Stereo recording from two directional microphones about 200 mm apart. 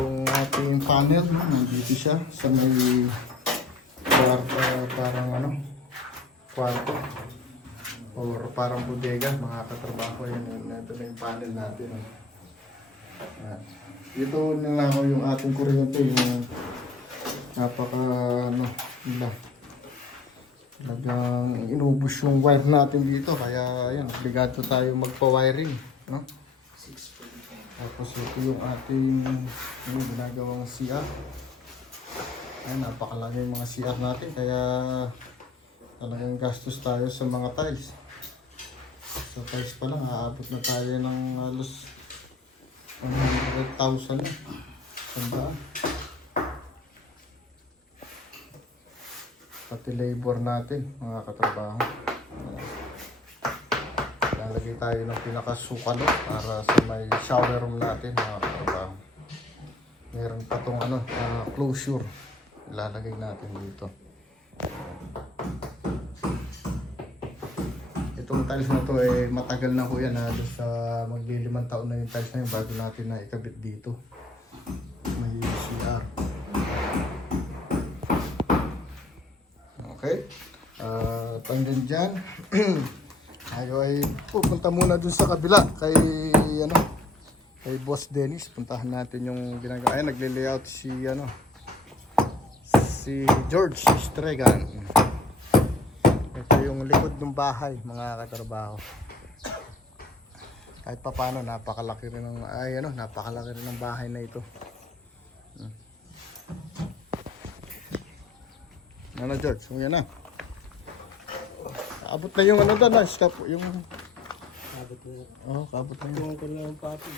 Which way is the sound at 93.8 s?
Centre (ahead or behind).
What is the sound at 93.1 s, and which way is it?
Speech, 5° left (ahead or behind).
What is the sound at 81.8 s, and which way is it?
Speech, 20° left (ahead or behind).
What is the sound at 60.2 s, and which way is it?
A man's voice, 5° left (ahead or behind).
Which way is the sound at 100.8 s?
5° left (ahead or behind).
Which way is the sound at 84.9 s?
15° left (ahead or behind).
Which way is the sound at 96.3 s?
5° left (ahead or behind).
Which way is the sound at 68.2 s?
Centre (ahead or behind).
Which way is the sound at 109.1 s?
5° left (ahead or behind).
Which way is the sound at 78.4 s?
25° right (ahead or behind).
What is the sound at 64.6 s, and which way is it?
Thump, 5° left (ahead or behind).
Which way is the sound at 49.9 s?
10° left (ahead or behind).